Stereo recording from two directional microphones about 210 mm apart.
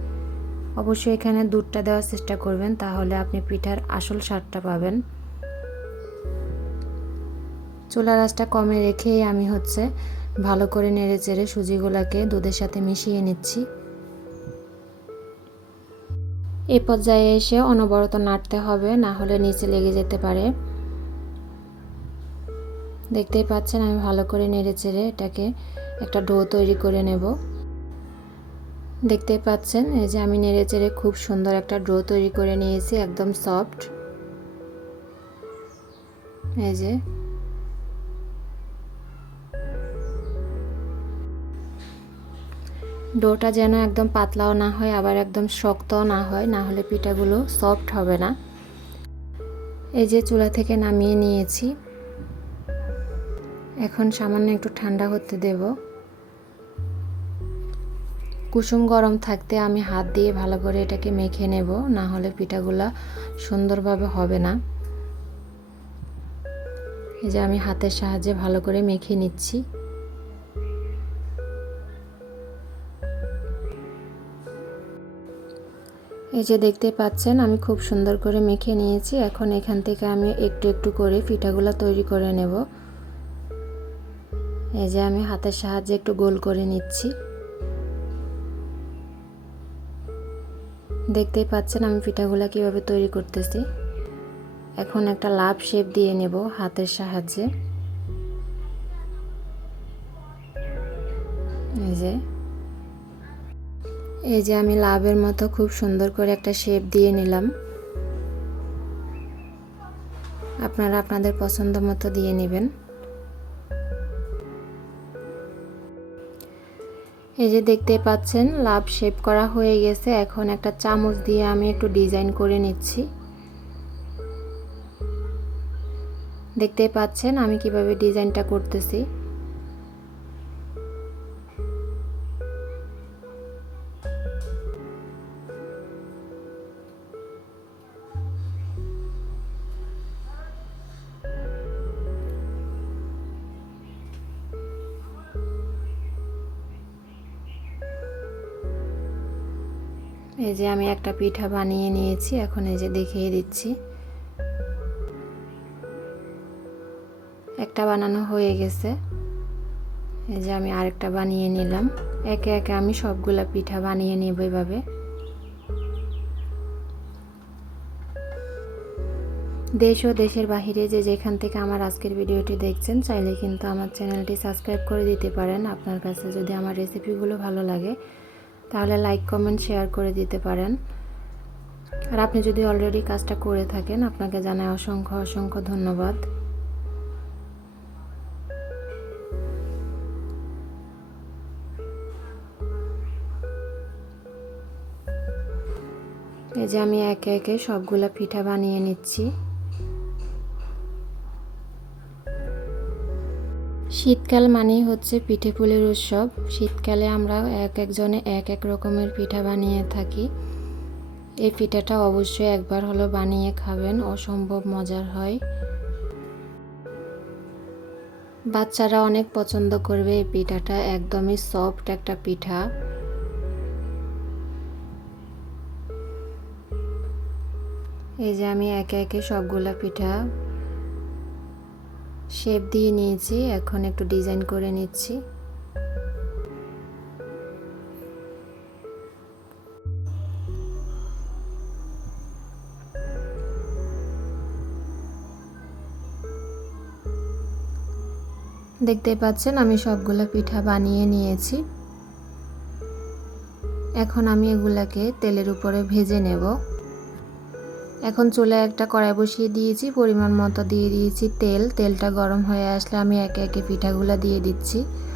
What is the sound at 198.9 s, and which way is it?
A child's voice, 10° right (ahead or behind).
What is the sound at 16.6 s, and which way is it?
A woman's voice, 20° right (ahead or behind).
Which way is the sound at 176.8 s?
10° right (ahead or behind).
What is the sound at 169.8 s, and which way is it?
A woman's voice, 10° right (ahead or behind).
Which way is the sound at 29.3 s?
25° right (ahead or behind).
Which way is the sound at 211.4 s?
20° right (ahead or behind).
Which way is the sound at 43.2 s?
20° right (ahead or behind).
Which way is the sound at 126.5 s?
10° right (ahead or behind).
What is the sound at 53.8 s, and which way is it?
A woman's voice, 20° right (ahead or behind).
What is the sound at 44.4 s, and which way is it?
A woman's voice, 15° right (ahead or behind).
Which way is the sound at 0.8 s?
10° right (ahead or behind).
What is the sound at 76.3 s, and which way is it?
A woman's voice, 15° right (ahead or behind).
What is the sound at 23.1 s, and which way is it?
Speech, 20° right (ahead or behind).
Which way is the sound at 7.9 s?
20° right (ahead or behind).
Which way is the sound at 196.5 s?
10° right (ahead or behind).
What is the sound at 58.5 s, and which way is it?
A woman's voice, 15° right (ahead or behind).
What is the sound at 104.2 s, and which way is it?
Speech, 20° right (ahead or behind).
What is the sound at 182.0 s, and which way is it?
A woman's voice, 10° right (ahead or behind).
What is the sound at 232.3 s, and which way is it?
Speech, 15° right (ahead or behind).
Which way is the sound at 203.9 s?
25° right (ahead or behind).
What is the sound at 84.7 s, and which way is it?
A woman's voice, 10° right (ahead or behind).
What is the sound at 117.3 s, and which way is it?
A woman's voice, 15° right (ahead or behind).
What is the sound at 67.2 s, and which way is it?
A woman's voice, 20° right (ahead or behind).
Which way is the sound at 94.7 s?
10° right (ahead or behind).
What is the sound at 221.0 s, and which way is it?
Speech, 15° right (ahead or behind).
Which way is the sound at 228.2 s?
15° right (ahead or behind).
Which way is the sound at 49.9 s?
20° right (ahead or behind).